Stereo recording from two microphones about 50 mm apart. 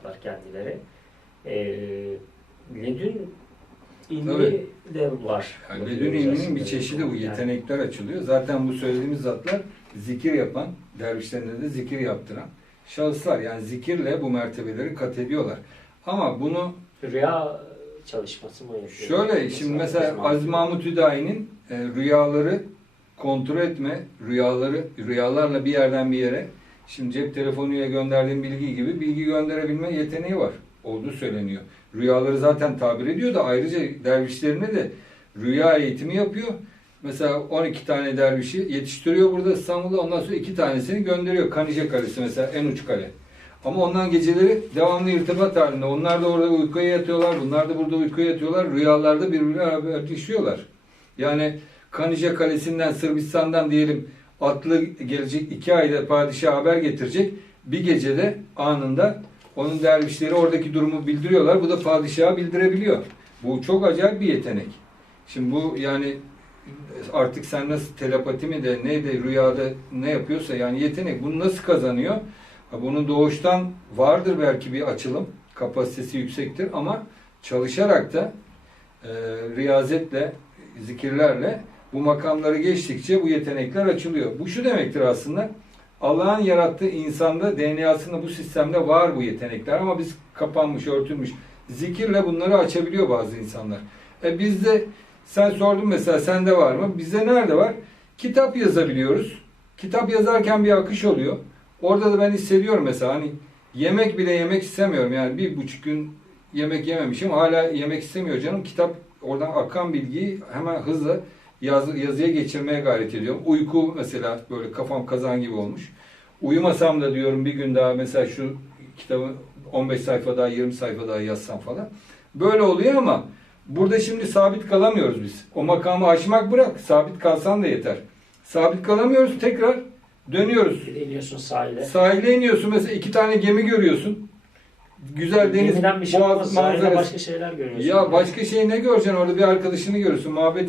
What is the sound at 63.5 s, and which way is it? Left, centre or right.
A man's voice, centre.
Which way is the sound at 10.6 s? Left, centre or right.
Centre.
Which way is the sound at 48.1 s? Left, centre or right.
Centre.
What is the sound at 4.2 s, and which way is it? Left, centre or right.
Speech, centre.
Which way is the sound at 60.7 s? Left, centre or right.
Centre.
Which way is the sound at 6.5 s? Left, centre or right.
Centre.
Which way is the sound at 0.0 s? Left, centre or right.
Centre.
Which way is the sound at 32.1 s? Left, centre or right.
Centre.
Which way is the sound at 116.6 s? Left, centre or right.
Centre.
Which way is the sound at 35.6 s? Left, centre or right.
Centre.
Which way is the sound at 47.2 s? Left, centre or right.
Centre.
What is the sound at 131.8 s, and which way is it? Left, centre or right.
A man's voice, centre.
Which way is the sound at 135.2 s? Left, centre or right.
Centre.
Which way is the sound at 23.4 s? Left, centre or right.
Centre.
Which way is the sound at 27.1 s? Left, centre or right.
Centre.